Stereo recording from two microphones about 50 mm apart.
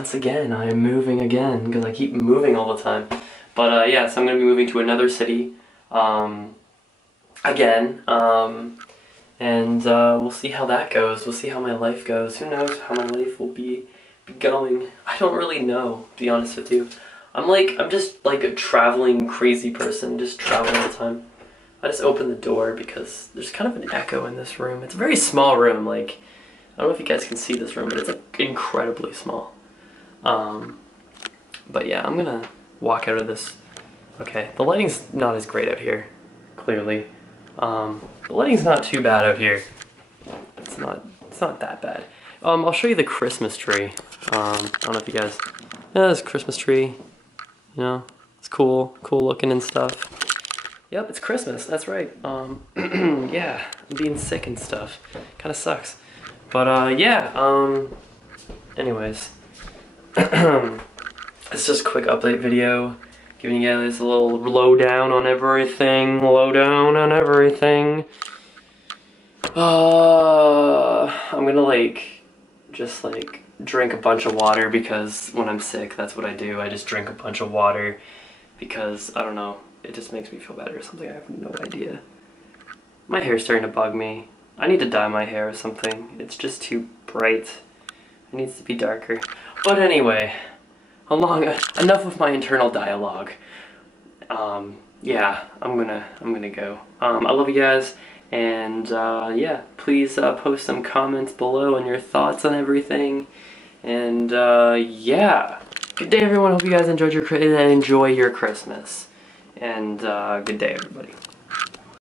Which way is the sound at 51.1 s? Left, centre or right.
Centre.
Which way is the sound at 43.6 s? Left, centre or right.
Centre.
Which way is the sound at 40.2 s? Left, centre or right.
Left.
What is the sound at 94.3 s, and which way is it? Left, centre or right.
Speech, centre.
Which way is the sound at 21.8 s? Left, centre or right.
Centre.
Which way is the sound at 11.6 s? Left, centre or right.
Centre.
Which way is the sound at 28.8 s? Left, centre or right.
Centre.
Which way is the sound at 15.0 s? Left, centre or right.
Centre.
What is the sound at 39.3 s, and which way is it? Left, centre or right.
Speech, centre.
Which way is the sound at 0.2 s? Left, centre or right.
Centre.